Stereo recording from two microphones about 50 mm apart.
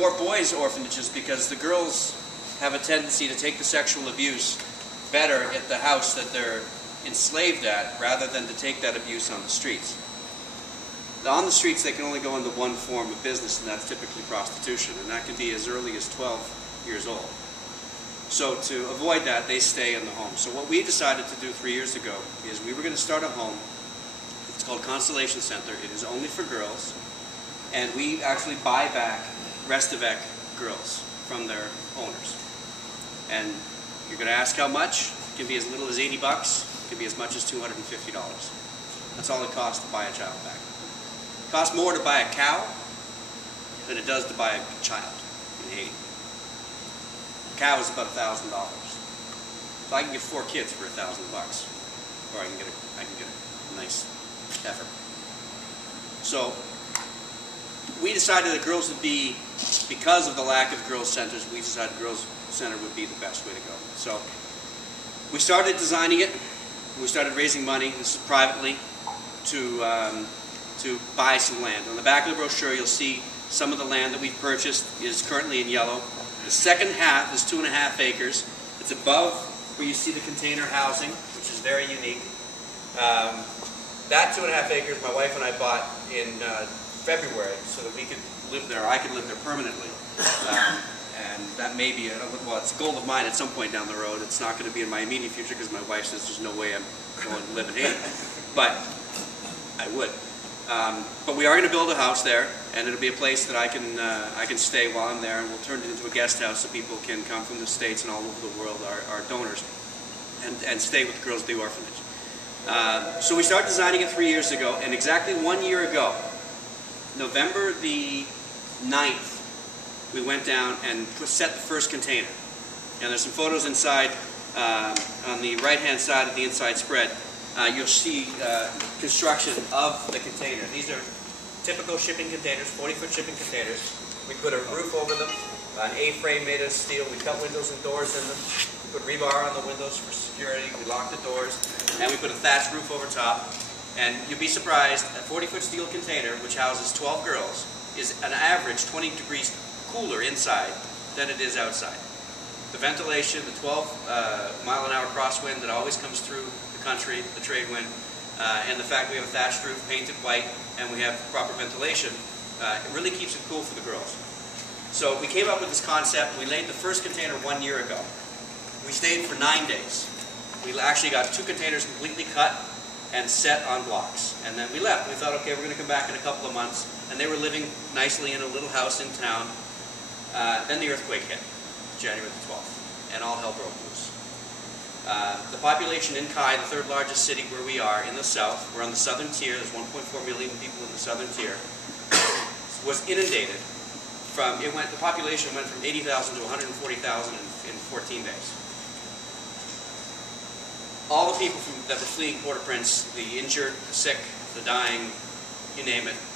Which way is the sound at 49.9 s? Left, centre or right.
Centre.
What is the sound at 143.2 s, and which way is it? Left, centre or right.
A man's voice, centre.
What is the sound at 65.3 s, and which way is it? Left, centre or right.
A man's voice, centre.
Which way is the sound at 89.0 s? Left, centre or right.
Centre.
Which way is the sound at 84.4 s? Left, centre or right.
Right.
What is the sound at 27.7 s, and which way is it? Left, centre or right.
Speech, centre.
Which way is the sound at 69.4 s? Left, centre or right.
Centre.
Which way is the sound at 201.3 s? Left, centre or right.
Centre.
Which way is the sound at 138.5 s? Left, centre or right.
Right.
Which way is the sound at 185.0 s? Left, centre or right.
Centre.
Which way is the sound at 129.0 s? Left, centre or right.
Right.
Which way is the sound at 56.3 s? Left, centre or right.
Centre.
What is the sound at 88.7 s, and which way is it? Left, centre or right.
Speech, centre.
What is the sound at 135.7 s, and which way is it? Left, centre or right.
Speech, right.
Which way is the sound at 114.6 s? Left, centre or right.
Centre.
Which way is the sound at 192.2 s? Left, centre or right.
Centre.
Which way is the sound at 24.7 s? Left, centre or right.
Centre.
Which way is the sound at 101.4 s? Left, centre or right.
Centre.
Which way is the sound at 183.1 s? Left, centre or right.
Centre.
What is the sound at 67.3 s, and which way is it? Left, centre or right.
A man's voice, centre.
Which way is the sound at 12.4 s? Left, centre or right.
Centre.